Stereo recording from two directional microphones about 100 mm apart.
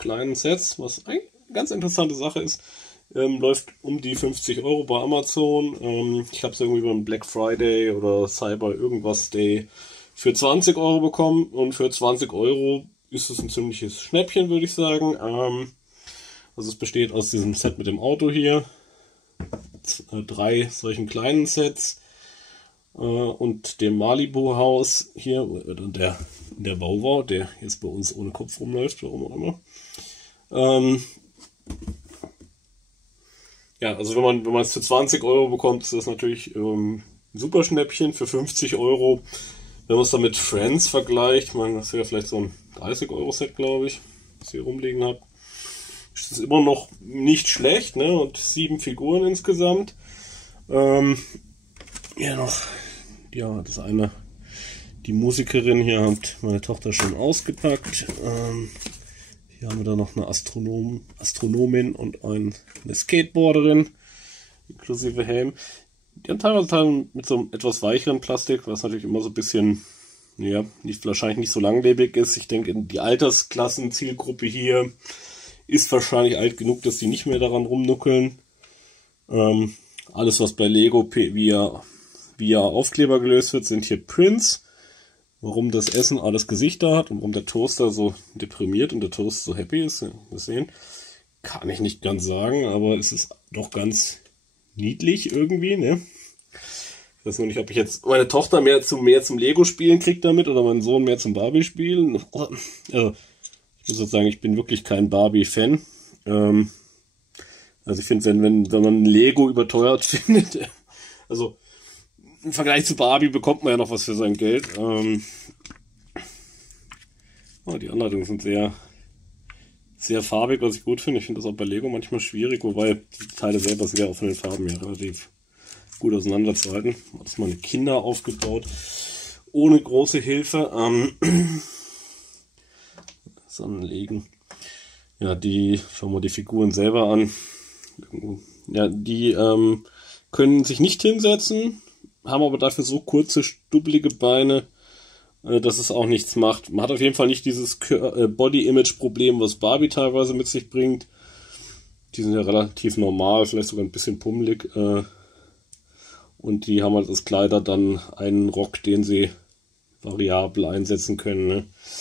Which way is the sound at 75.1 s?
Centre (ahead or behind).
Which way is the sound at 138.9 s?
40° left (ahead or behind).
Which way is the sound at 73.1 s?
10° left (ahead or behind).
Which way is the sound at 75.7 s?
25° left (ahead or behind).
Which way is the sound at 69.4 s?
5° right (ahead or behind).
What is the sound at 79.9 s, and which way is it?
Speech, 70° left (ahead or behind).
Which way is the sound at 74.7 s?
10° left (ahead or behind).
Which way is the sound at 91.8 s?
50° left (ahead or behind).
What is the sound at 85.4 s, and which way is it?
Speech, 45° left (ahead or behind).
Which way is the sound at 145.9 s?
20° left (ahead or behind).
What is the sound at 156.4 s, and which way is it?
Speech, 45° left (ahead or behind).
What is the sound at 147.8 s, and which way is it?
Speech, 25° left (ahead or behind).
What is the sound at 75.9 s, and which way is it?
Speech, 45° left (ahead or behind).